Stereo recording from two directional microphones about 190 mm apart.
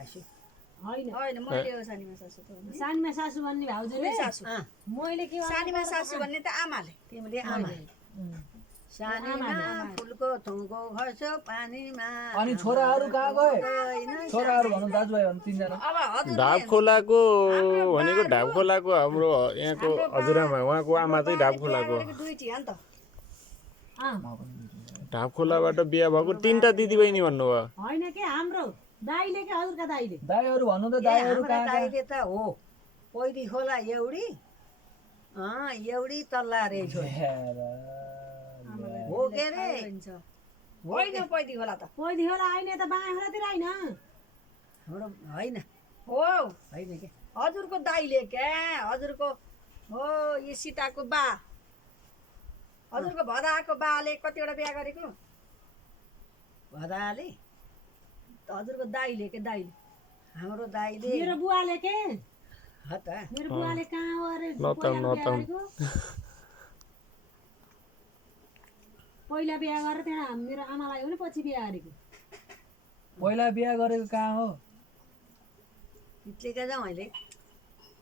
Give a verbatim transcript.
हैन हैन मैले हो सानीमा सासु त सानीमा सासु भन्ने भाउजूले सासु मैले के सानीमा सासु भन्ने त आमाले तिमीले आमाले सानीमा फुलको थुङ्गो खस्यो पानीमा अनि छोराहरु कहाँ गए छोराहरु भन्नु दाजुभाइ भन्नु तीन जना अब ढापखोलाको भनेको ढापखोलाको हाम्रो यहाँको हजुरआमा उहाँको आमा चाहिँ ढापखोलाको दुईटी हो नि त ढापखोलाबाट बिहे भएको तीनटा दिदीबहिनी भन्नुभयो हैन के हाम्रो दाइले के हजुरका दाइले दाइहरु भन्नु त दाइहरु कहाँ दाइले त हो पहिली खोला एउडी अ एउडी तल्ला रे हो के रे होइन पहिली खोला त पहिली खोला हैन त बाँगे खोलातिर हैन हाम्रो हैन हो हैन के हजुरको दाइले के हजुरको हो यो सीताको बा हजुरको भदाको बाले कतिवटा बिहे गरेको भदाले हजुरको दाइले के दाइले हाम्रो दाइले मेरो बुवाले के ह त मेरो बुवाले कहाँ हो रे पहिला बिहे गरेर त्यहाँ मेरो आमालाई हो नि पछि बिहे गरेको पहिला बिहे गरेको कहाँ हो इटले का जाऊ अहिले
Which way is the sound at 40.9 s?
5° left (ahead or behind).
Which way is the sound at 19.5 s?
25° left (ahead or behind).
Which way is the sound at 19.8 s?
15° left (ahead or behind).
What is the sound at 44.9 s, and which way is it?
A man's voice, 5° left (ahead or behind).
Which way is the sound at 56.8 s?
5° left (ahead or behind).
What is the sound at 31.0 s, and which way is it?
Speech, 5° left (ahead or behind).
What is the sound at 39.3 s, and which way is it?
Speech, 10° left (ahead or behind).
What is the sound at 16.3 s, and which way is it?
Speech, 25° left (ahead or behind).